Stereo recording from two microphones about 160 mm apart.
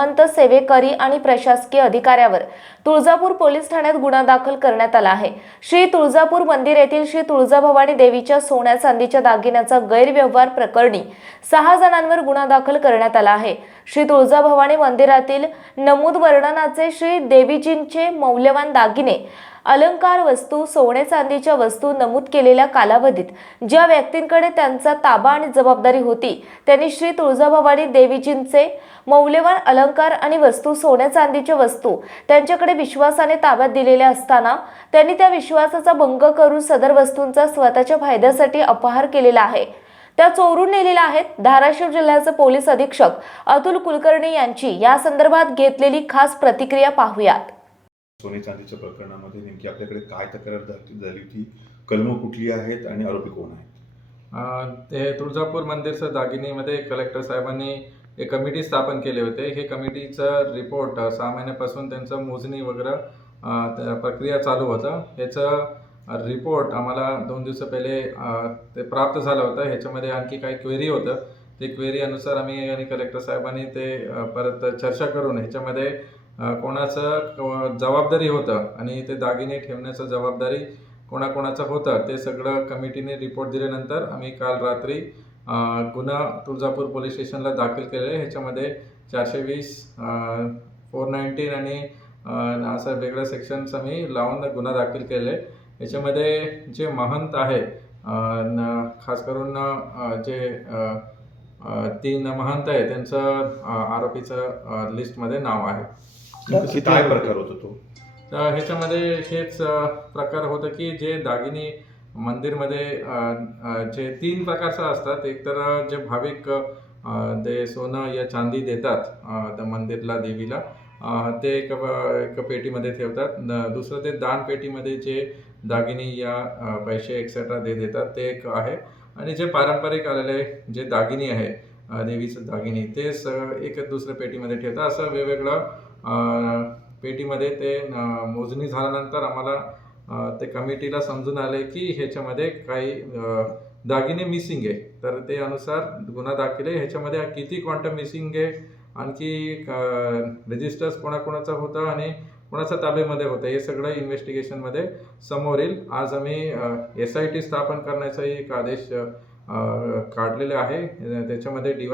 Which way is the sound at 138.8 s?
5° left (ahead or behind).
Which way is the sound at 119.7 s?
5° left (ahead or behind).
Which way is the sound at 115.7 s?
5° left (ahead or behind).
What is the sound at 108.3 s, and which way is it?
Speech, centre (ahead or behind).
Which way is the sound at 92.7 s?
10° left (ahead or behind).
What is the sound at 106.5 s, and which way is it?
Speech, 50° left (ahead or behind).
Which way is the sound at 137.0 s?
5° left (ahead or behind).